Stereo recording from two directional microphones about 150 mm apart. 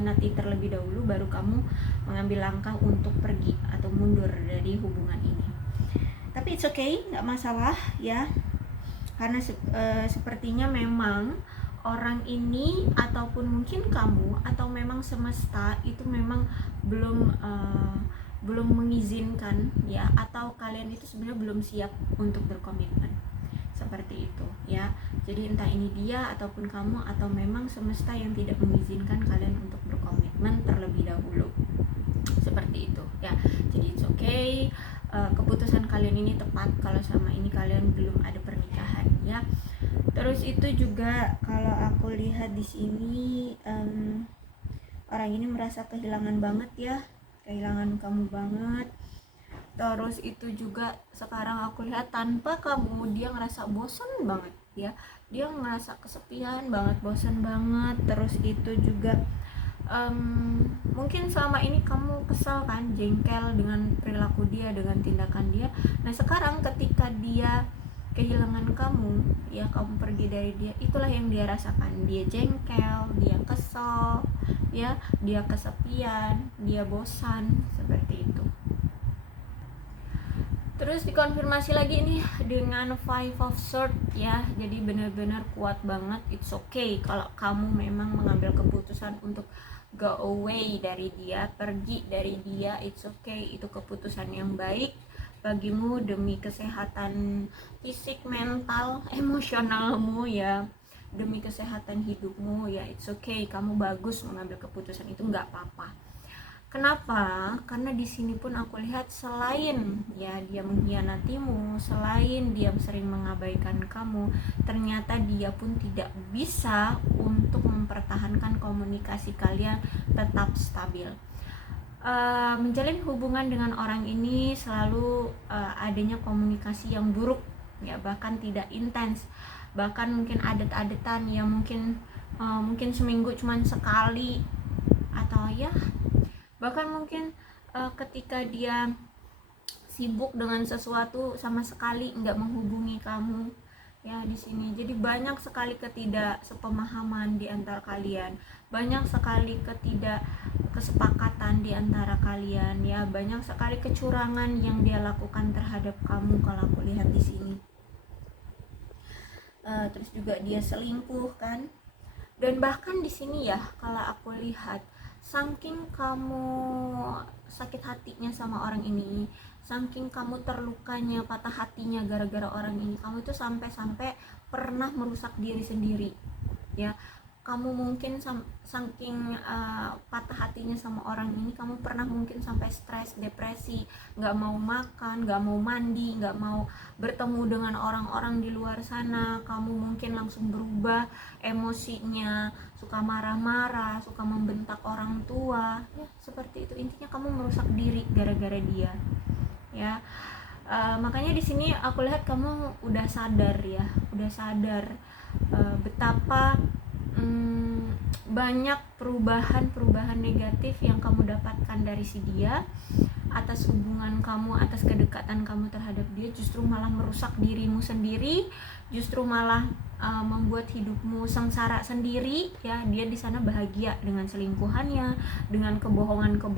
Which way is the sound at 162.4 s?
15° left (ahead or behind).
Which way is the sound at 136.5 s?
10° left (ahead or behind).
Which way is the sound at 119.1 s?
15° left (ahead or behind).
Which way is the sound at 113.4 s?
10° left (ahead or behind).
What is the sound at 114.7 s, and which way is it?
A woman's voice, 10° left (ahead or behind).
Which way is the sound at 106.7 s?
15° left (ahead or behind).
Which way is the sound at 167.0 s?
15° left (ahead or behind).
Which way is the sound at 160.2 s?
25° left (ahead or behind).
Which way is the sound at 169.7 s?
20° left (ahead or behind).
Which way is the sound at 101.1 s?
25° left (ahead or behind).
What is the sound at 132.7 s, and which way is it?
A woman's voice, 15° left (ahead or behind).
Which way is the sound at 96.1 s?
10° left (ahead or behind).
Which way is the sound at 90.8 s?
15° left (ahead or behind).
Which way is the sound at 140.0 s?
15° left (ahead or behind).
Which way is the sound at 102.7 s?
15° left (ahead or behind).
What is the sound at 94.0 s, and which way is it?
A woman's voice, 15° left (ahead or behind).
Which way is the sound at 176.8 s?
15° left (ahead or behind).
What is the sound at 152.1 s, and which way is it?
A woman's voice, 15° left (ahead or behind).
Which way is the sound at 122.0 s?
15° left (ahead or behind).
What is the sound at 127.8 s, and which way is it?
A woman's voice, 15° left (ahead or behind).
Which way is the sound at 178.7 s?
15° left (ahead or behind).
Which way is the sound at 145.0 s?
15° left (ahead or behind).